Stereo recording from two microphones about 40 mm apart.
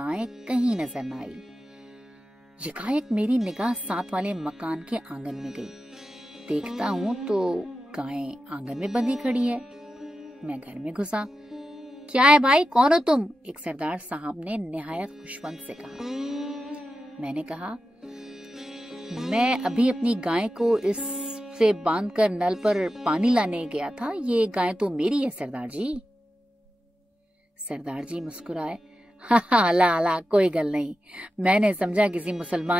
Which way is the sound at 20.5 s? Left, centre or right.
Centre.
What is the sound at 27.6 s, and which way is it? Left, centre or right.
A woman's voice, right.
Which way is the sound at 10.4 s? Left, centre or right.
Right.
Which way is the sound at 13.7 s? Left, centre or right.
Right.